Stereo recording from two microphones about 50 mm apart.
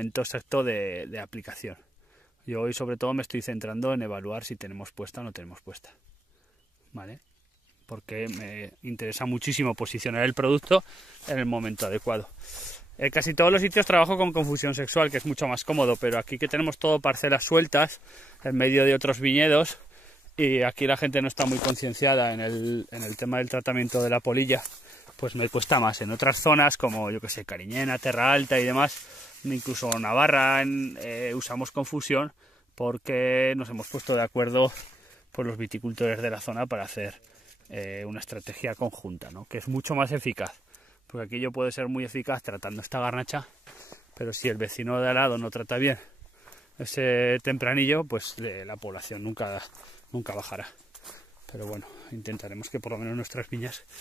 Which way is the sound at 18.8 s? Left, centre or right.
Left.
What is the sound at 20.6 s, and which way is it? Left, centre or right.
Speech, left.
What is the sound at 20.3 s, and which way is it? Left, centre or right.
Speech, left.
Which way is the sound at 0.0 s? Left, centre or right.
Left.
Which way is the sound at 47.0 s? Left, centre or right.
Left.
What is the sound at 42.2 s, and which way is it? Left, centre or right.
Speech, left.